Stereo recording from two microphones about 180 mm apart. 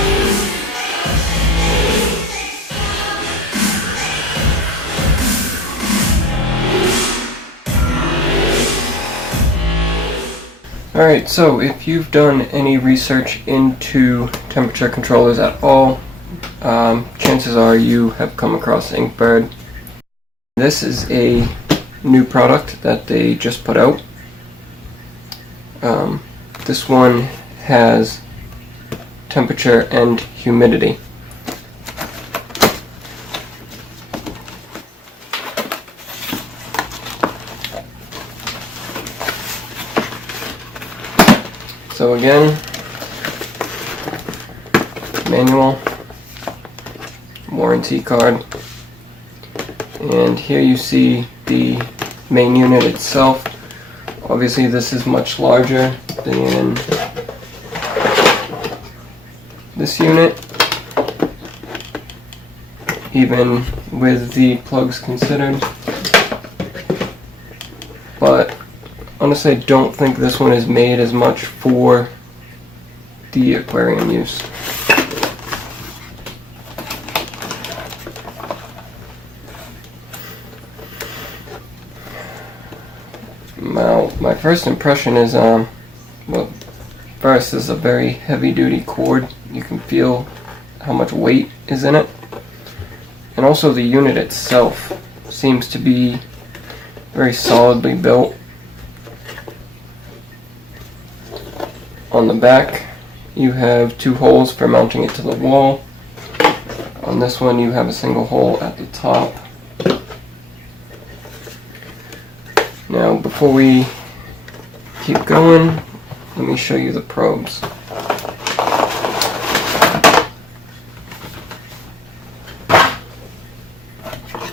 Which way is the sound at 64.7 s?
5° right (ahead or behind).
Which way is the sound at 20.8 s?
15° right (ahead or behind).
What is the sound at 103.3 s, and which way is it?
Speech, 25° right (ahead or behind).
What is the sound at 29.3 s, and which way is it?
Speech, 10° right (ahead or behind).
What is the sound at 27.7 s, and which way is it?
Speech, 10° right (ahead or behind).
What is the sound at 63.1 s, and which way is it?
Speech, 15° right (ahead or behind).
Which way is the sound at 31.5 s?
Centre (ahead or behind).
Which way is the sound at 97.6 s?
15° right (ahead or behind).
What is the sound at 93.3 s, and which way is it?
Speech, 10° right (ahead or behind).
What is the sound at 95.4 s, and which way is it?
Speech, 15° right (ahead or behind).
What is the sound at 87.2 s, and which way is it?
Speech, 10° right (ahead or behind).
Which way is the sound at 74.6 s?
5° left (ahead or behind).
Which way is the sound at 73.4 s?
10° right (ahead or behind).